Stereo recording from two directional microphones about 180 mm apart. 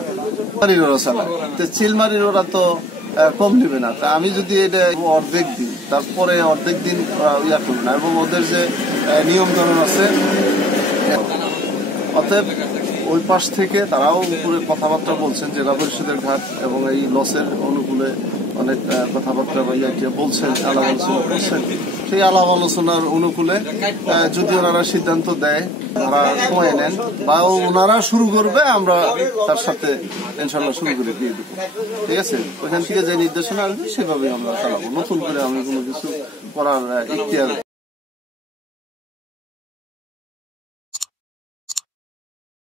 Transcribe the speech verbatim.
চিলমারির ওরা তো কম নেবে না, আমি যদি এটা অর্ধেক দিন তারপরে অর্ধেক দিন ইয়া করবো না, এবং ওদের যে নিয়ম কানুন আছে অতএব ওই পাশ থেকে তারাও উপরে কথাবার্তা বলছেন জেলা পরিষদের ঘাট এবং এই লসের অনুকূলে অনেক কথাবার্তা বলছেন, আলাপ আলোচনা করছেন। সেই আলাপ আলোচনার অনুকূলে যদি ওনারা সিদ্ধান্ত দেয় তারা কমায় নেন বা ওনারা শুরু করবে, আমরা তার সাথে ইনশাল্লাহ শুরু করে দিয়ে দেবো। ঠিক আছে, ওইখান থেকে যে নির্দেশনা আসবে সেভাবে আমরা চালাবো। নতুন করে আমি কোনো কিছু করার ইখতিয়ার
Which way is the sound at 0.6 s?
25° right (ahead or behind).